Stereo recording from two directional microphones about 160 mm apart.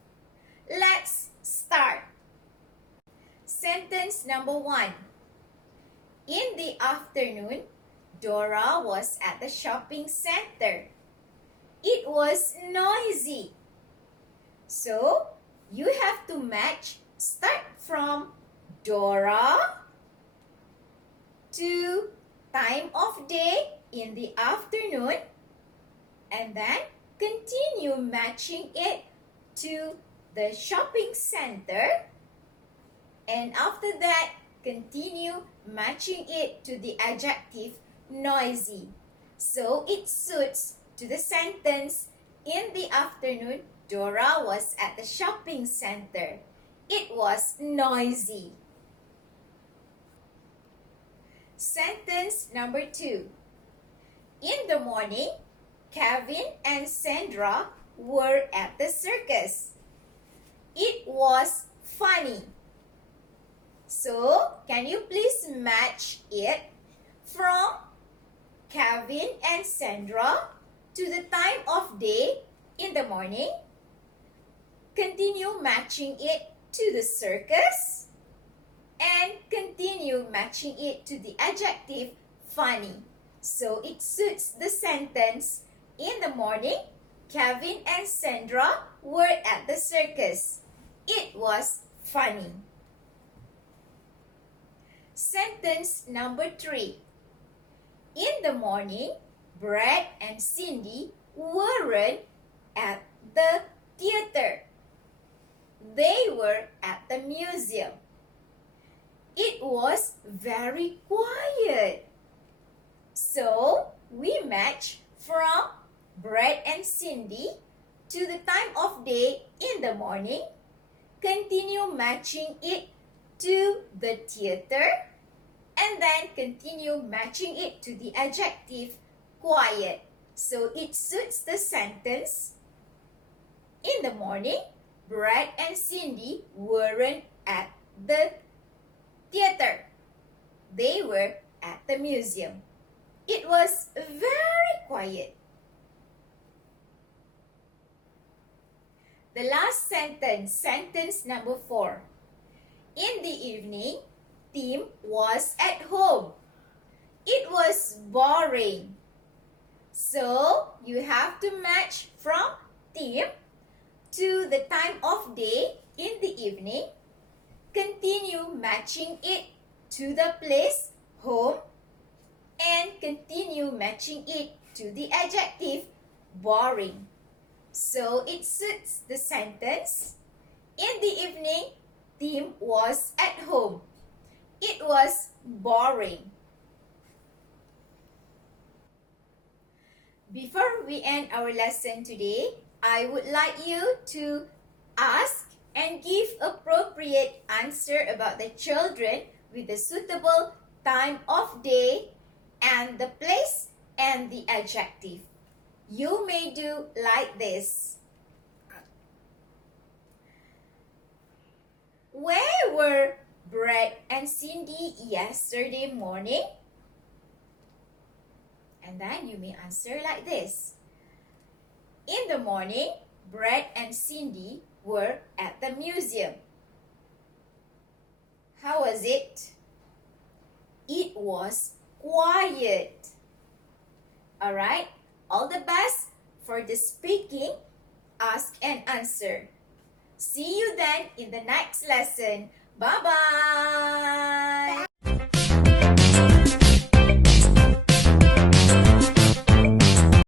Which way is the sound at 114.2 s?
20° right (ahead or behind).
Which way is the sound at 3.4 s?
20° right (ahead or behind).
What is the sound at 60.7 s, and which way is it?
A woman's voice, 20° right (ahead or behind).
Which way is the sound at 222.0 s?
20° right (ahead or behind).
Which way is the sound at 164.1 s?
20° right (ahead or behind).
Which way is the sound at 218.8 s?
20° right (ahead or behind).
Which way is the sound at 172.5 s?
20° right (ahead or behind).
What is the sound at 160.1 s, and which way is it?
A woman's voice, 20° right (ahead or behind).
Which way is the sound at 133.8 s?
20° right (ahead or behind).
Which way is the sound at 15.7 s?
20° right (ahead or behind).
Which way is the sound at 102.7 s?
20° right (ahead or behind).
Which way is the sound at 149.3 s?
20° right (ahead or behind).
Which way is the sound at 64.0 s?
20° right (ahead or behind).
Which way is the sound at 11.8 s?
20° right (ahead or behind).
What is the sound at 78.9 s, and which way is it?
A woman's voice, 20° right (ahead or behind).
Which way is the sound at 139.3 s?
20° right (ahead or behind).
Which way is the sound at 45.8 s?
20° right (ahead or behind).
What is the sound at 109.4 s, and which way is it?
A woman's voice, 20° right (ahead or behind).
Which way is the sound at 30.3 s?
20° right (ahead or behind).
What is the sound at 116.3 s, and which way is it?
A woman's voice, 20° right (ahead or behind).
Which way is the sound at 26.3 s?
20° right (ahead or behind).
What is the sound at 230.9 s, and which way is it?
A woman's voice, 20° right (ahead or behind).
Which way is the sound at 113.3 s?
20° right (ahead or behind).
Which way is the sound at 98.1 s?
20° right (ahead or behind).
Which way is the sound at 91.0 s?
20° right (ahead or behind).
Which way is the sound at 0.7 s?
20° right (ahead or behind).